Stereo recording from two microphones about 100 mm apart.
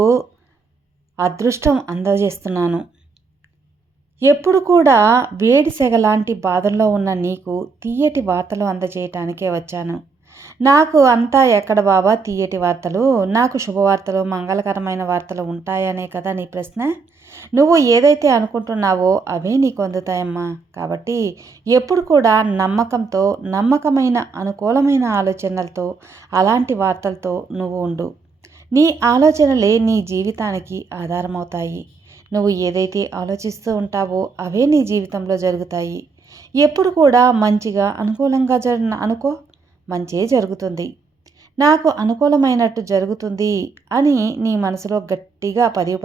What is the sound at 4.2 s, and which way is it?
Speech, 25° right (ahead or behind).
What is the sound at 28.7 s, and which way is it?
A woman's voice, 30° right (ahead or behind).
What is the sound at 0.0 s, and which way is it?
Speech, 30° right (ahead or behind).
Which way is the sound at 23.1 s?
30° right (ahead or behind).